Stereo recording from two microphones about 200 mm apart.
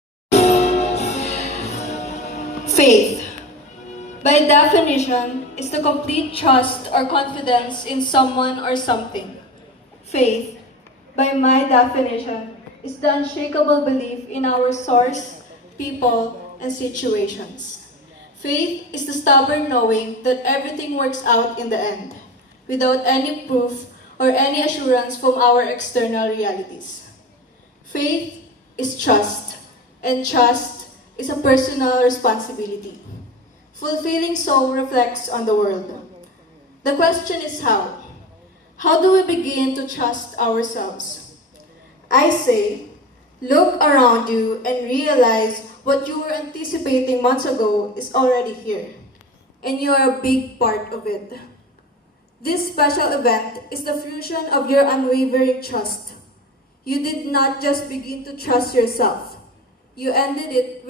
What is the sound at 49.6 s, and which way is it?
A woman's voice, 50° left (ahead or behind).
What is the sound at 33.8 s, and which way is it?
A woman's voice, 40° left (ahead or behind).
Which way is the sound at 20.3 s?
40° left (ahead or behind).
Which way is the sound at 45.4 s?
40° left (ahead or behind).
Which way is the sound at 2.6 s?
35° left (ahead or behind).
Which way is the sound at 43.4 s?
45° left (ahead or behind).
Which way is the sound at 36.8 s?
40° left (ahead or behind).